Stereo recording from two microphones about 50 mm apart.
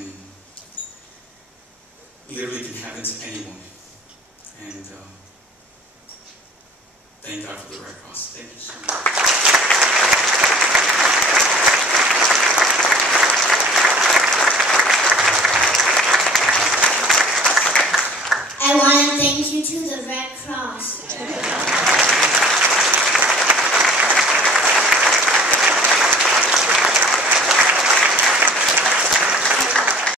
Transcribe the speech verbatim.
literally can happen to anyone. And uh, thank God for the Red Cross. Thank you so much. I want to thank you to the Red Cross.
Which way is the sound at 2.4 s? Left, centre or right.
Right.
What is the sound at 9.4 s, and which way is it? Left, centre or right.
Applause, centre.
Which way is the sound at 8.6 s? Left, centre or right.
Centre.